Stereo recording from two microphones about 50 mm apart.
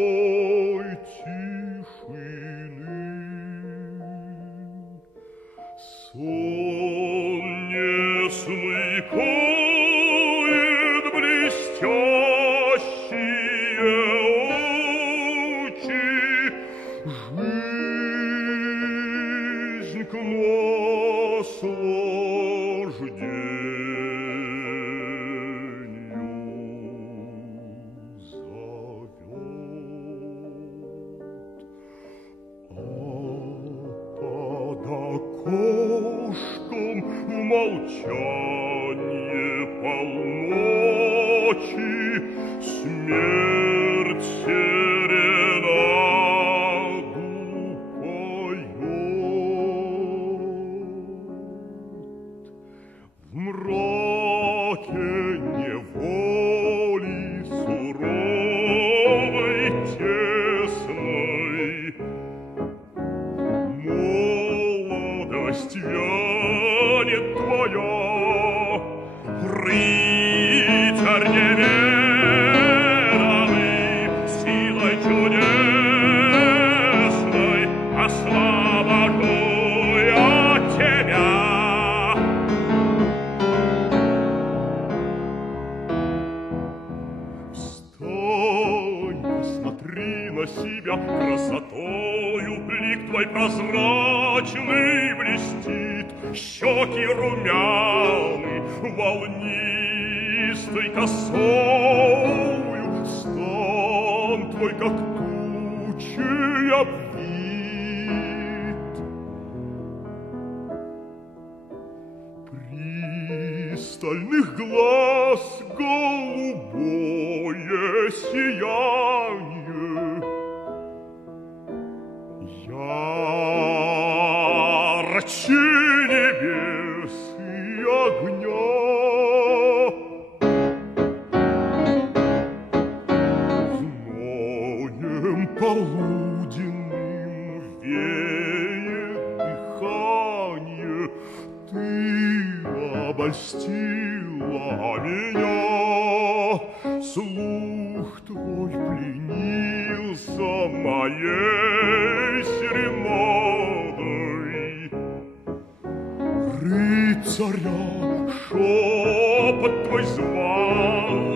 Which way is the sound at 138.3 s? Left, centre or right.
Centre.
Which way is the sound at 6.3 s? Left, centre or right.
Left.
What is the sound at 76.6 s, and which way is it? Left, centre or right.
Music, left.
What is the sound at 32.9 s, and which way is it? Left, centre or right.
Music, left.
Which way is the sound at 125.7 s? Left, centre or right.
Left.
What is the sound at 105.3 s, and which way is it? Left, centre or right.
Music, left.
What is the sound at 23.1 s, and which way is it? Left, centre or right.
Mantra, centre.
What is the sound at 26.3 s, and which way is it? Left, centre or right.
Music, centre.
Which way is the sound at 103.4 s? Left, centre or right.
Centre.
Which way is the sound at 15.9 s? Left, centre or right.
Left.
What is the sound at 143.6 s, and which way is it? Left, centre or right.
Music, centre.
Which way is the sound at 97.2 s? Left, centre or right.
Centre.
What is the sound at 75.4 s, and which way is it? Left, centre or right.
Music, centre.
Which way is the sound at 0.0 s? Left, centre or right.
Left.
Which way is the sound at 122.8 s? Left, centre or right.
Left.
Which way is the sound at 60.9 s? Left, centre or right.
Centre.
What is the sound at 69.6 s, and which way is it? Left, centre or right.
Music, centre.